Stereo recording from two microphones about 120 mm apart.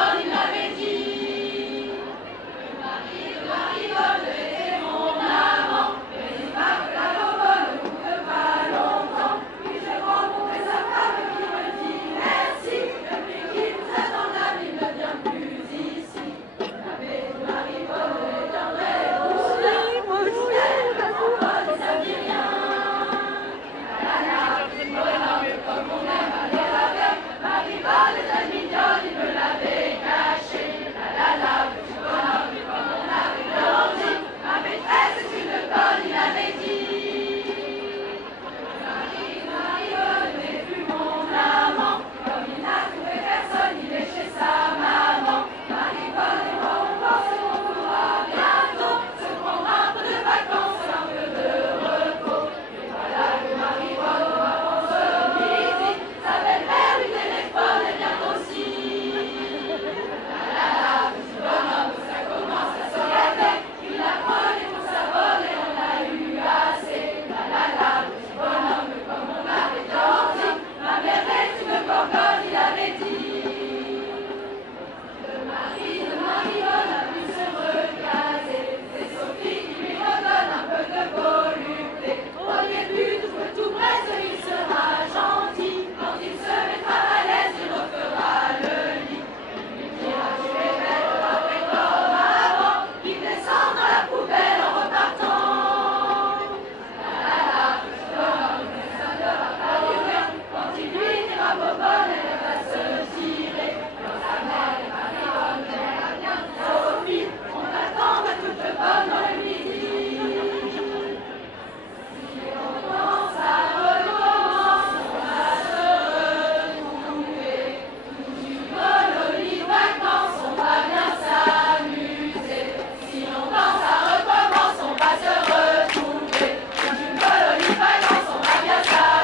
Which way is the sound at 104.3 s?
15° right (ahead or behind).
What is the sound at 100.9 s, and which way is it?
Battle cry, 15° right (ahead or behind).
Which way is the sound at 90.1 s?
15° right (ahead or behind).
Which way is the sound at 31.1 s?
15° right (ahead or behind).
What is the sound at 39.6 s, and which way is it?
Choir, 15° right (ahead or behind).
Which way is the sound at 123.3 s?
10° right (ahead or behind).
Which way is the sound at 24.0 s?
20° right (ahead or behind).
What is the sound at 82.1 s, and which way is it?
Crowd, 20° right (ahead or behind).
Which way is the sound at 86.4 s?
15° right (ahead or behind).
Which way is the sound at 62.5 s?
15° right (ahead or behind).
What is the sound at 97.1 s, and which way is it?
Chatter, 15° right (ahead or behind).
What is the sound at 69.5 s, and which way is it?
Choir, 15° right (ahead or behind).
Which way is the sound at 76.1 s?
15° right (ahead or behind).